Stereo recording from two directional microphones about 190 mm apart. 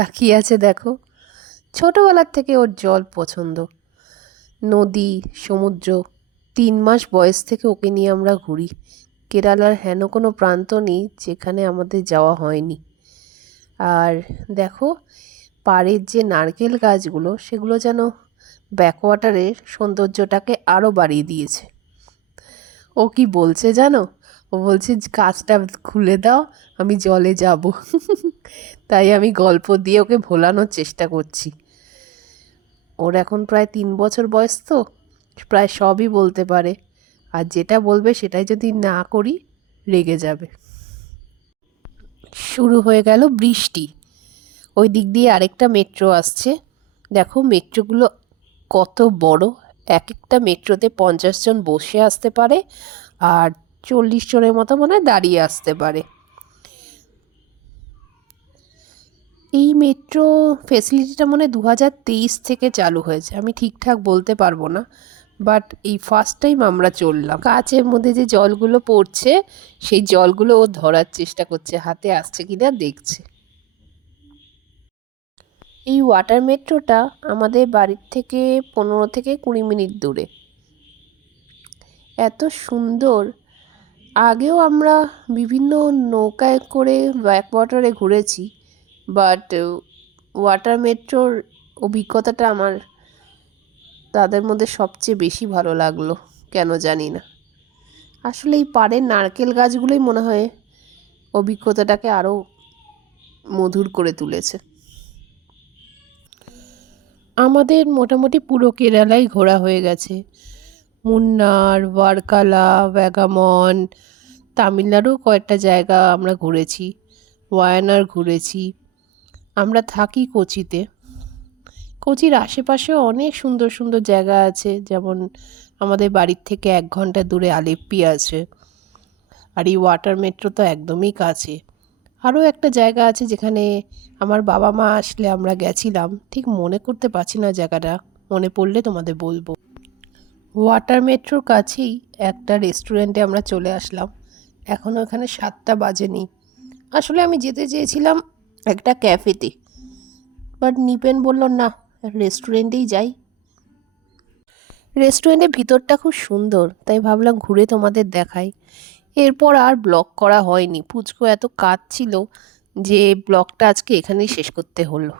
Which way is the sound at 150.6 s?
40° right (ahead or behind).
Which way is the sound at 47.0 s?
40° right (ahead or behind).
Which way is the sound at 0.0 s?
50° right (ahead or behind).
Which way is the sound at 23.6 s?
45° right (ahead or behind).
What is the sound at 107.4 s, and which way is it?
A woman's voice, 50° right (ahead or behind).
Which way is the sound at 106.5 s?
50° right (ahead or behind).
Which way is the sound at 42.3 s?
50° right (ahead or behind).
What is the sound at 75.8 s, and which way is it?
A woman's voice, 45° right (ahead or behind).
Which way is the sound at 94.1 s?
35° right (ahead or behind).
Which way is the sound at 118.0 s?
45° right (ahead or behind).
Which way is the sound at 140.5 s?
50° right (ahead or behind).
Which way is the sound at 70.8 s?
50° right (ahead or behind).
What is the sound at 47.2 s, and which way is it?
Speech, 50° right (ahead or behind).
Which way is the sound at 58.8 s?
45° right (ahead or behind).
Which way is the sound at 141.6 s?
45° right (ahead or behind).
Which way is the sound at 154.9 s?
55° right (ahead or behind).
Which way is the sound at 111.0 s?
40° right (ahead or behind).